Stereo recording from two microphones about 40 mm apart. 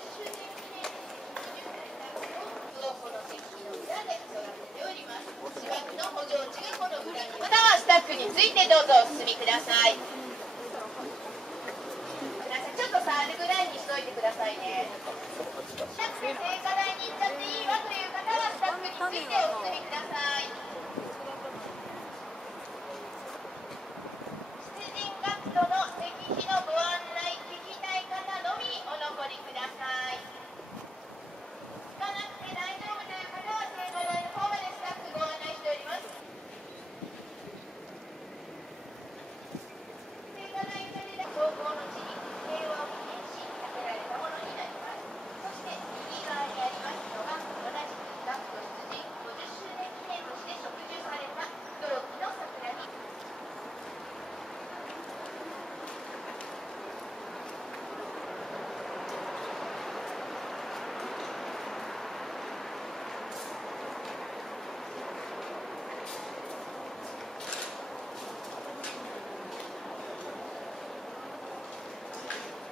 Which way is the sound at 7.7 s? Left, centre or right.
Centre.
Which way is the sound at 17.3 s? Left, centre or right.
Centre.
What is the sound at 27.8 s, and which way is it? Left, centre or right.
Vehicle, centre.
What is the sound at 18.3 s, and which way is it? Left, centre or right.
Chatter, centre.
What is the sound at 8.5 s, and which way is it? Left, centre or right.
A woman's voice, centre.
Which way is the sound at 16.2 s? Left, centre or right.
Centre.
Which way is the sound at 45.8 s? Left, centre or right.
Centre.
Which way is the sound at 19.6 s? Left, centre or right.
Centre.